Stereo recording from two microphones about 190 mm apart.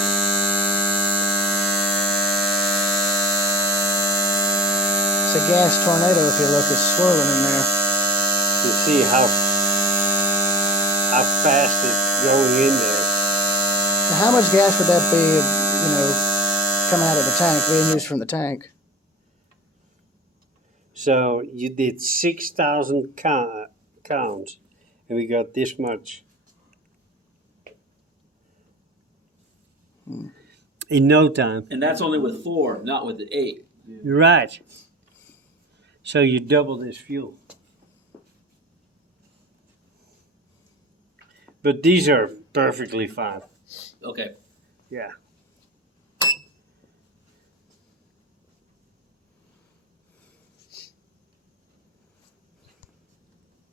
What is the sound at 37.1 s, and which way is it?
Speech, 50° right (ahead or behind).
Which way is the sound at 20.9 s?
40° right (ahead or behind).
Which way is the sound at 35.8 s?
65° right (ahead or behind).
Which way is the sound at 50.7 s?
55° left (ahead or behind).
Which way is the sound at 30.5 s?
65° right (ahead or behind).